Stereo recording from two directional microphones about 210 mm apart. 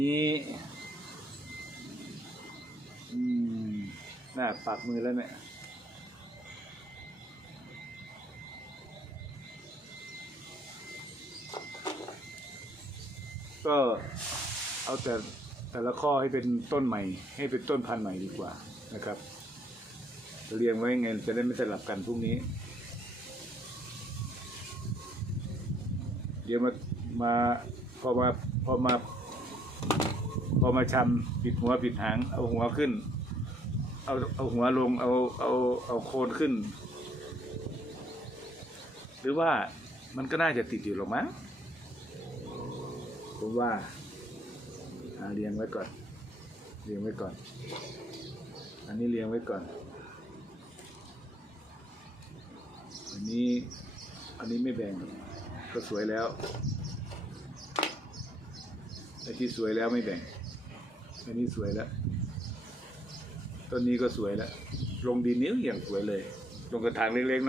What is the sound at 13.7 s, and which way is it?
Speech, 15° right (ahead or behind).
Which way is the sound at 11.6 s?
20° left (ahead or behind).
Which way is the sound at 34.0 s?
5° left (ahead or behind).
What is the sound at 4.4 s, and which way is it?
Speech, 15° right (ahead or behind).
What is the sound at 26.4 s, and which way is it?
Speech, 20° right (ahead or behind).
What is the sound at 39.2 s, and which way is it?
Speech, 5° left (ahead or behind).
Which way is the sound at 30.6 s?
10° right (ahead or behind).